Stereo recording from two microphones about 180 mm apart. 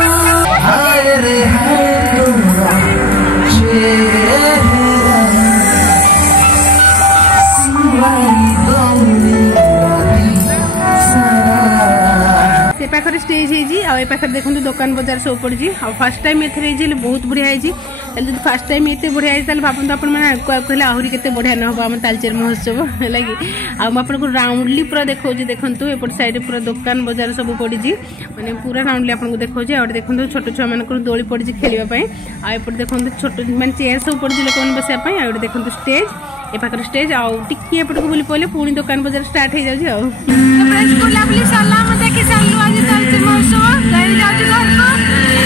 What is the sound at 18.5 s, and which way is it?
A woman's voice, 15° left (ahead or behind).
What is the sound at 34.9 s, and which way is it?
A woman's voice, 10° left (ahead or behind).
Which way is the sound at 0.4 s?
10° right (ahead or behind).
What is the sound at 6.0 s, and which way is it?
Music, 50° right (ahead or behind).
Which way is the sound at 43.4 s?
5° left (ahead or behind).